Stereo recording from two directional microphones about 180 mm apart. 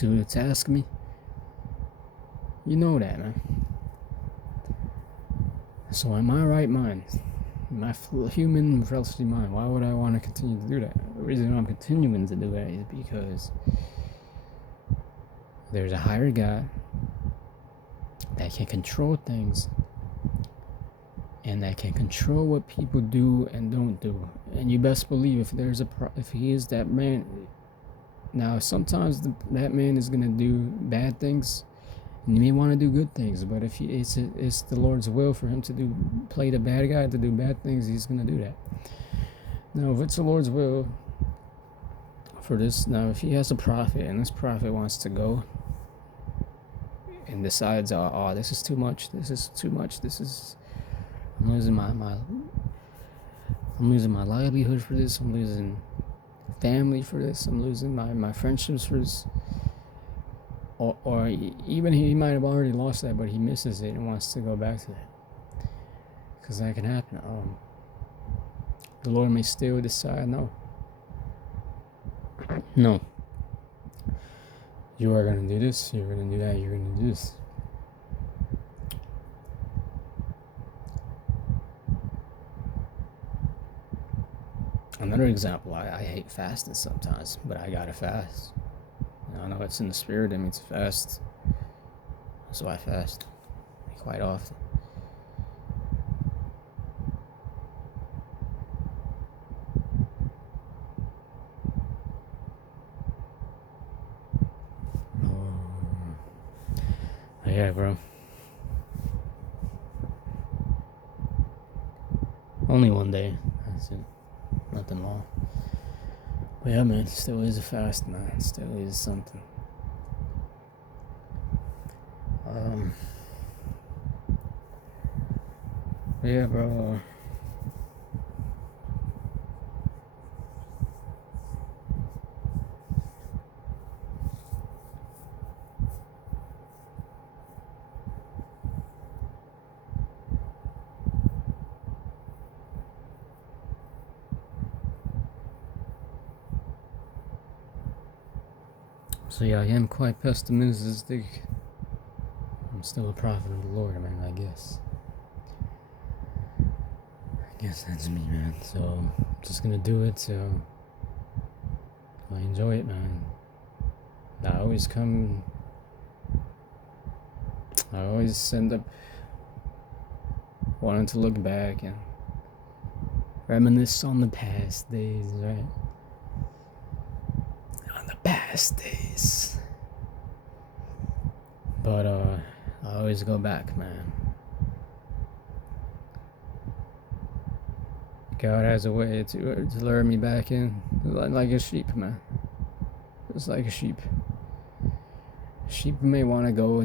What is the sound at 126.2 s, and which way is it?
Speech, 65° left (ahead or behind).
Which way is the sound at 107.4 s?
50° left (ahead or behind).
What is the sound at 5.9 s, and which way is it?
Speech, 50° left (ahead or behind).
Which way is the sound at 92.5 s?
50° left (ahead or behind).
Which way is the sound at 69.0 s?
45° left (ahead or behind).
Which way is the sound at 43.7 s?
50° left (ahead or behind).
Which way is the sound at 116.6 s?
50° left (ahead or behind).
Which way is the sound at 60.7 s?
50° left (ahead or behind).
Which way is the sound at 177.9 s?
50° left (ahead or behind).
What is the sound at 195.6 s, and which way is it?
Speech, 50° left (ahead or behind).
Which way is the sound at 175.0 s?
50° left (ahead or behind).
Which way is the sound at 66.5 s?
50° left (ahead or behind).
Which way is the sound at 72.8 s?
55° left (ahead or behind).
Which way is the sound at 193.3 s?
50° left (ahead or behind).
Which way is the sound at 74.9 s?
45° left (ahead or behind).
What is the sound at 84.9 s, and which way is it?
Speech, 50° left (ahead or behind).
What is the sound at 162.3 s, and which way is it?
Speech, 50° left (ahead or behind).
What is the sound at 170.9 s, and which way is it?
Speech, 50° left (ahead or behind).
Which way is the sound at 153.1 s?
50° left (ahead or behind).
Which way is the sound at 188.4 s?
55° left (ahead or behind).